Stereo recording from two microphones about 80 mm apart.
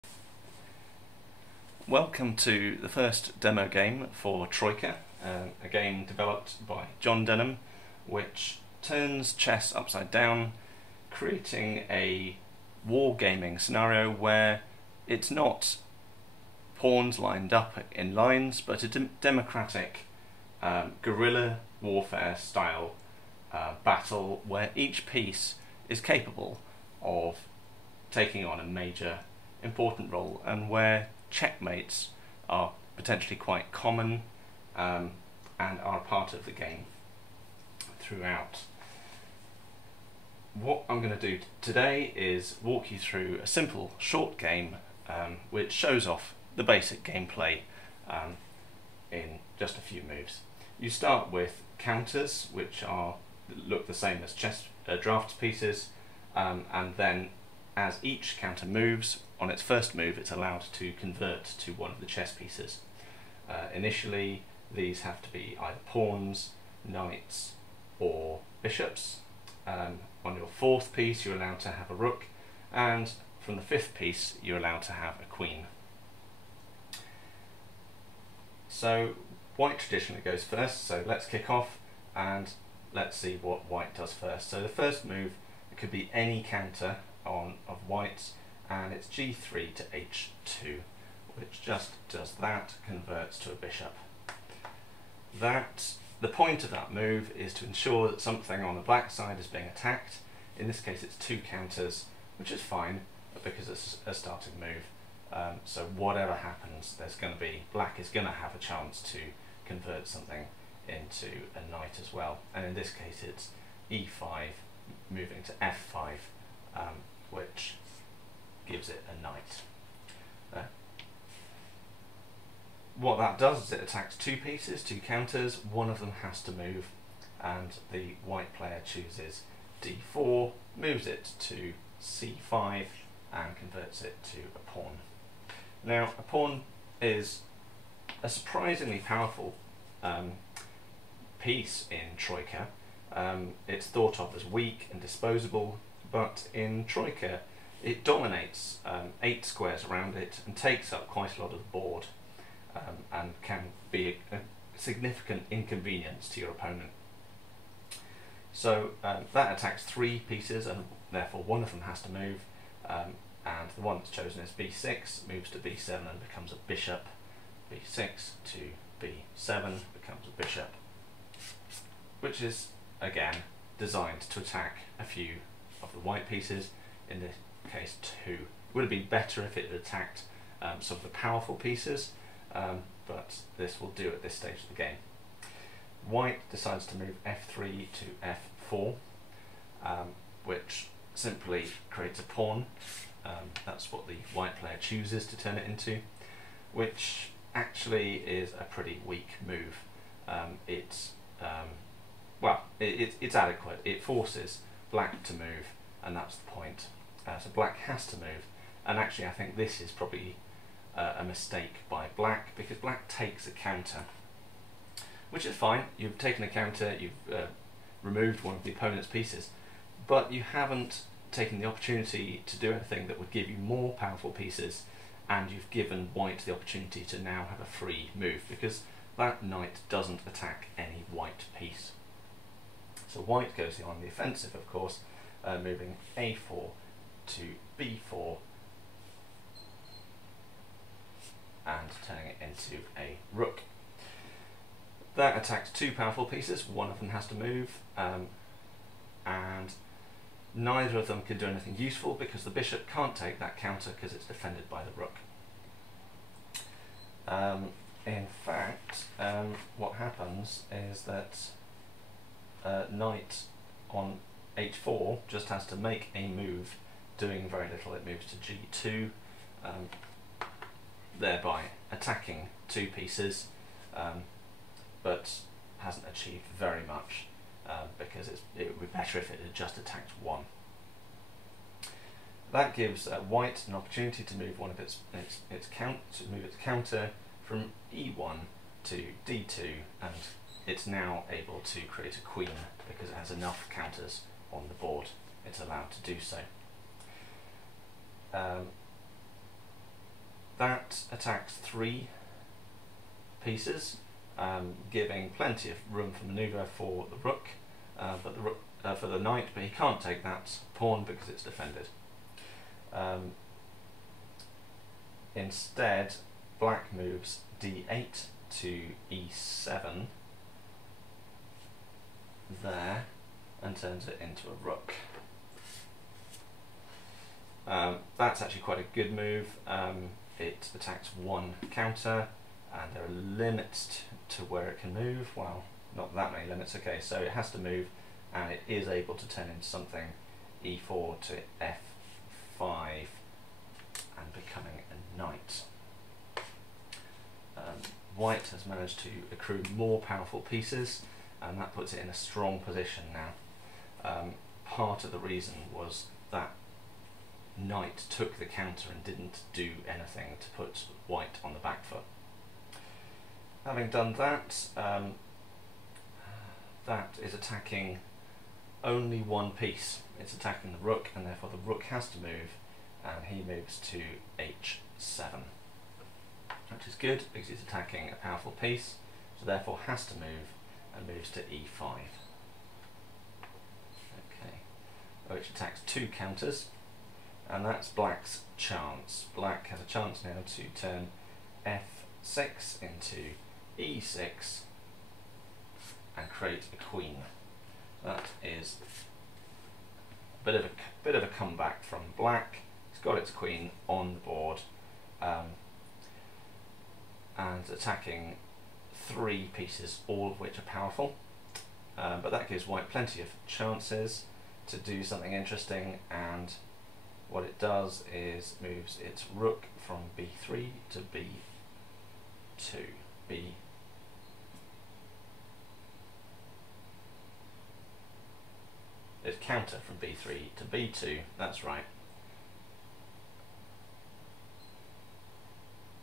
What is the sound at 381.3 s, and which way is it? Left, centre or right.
Speech, centre.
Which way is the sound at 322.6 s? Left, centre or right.
Centre.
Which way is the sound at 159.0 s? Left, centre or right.
Centre.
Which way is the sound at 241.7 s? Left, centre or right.
Centre.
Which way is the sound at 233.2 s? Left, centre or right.
Centre.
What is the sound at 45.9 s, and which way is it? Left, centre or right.
Speech, centre.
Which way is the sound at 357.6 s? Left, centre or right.
Centre.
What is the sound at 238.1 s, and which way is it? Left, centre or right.
Speech, centre.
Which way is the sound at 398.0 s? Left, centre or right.
Centre.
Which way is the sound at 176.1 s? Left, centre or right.
Centre.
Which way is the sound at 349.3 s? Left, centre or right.
Centre.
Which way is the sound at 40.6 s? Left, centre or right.
Centre.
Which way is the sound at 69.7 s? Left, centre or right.
Centre.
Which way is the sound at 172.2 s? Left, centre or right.
Centre.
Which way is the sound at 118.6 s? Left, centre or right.
Centre.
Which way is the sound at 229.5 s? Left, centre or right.
Centre.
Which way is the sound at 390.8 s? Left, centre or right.
Centre.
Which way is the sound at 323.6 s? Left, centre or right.
Centre.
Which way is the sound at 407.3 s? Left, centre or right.
Centre.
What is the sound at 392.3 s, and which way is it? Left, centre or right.
Speech, centre.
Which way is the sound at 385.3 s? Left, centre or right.
Centre.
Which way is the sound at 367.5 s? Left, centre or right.
Centre.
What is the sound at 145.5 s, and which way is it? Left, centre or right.
Speech, centre.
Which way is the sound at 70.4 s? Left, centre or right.
Centre.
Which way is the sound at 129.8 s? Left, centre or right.
Centre.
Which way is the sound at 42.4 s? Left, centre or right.
Centre.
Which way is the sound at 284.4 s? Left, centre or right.
Centre.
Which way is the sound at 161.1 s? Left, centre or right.
Centre.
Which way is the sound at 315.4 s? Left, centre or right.
Centre.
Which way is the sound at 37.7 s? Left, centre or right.
Centre.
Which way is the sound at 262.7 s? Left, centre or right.
Centre.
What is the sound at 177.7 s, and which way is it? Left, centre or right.
Speech, centre.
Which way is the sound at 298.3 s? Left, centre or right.
Centre.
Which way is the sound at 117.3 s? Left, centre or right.
Centre.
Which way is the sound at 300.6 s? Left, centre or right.
Centre.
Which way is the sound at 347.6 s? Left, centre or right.
Centre.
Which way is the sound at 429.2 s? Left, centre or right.
Centre.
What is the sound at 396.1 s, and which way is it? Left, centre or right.
Speech, centre.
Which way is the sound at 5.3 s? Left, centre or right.
Centre.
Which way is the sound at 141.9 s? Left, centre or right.
Centre.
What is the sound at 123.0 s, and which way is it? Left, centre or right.
Speech, centre.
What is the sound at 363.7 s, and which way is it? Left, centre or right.
Speech, centre.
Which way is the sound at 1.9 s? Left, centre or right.
Centre.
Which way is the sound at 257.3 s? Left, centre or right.
Centre.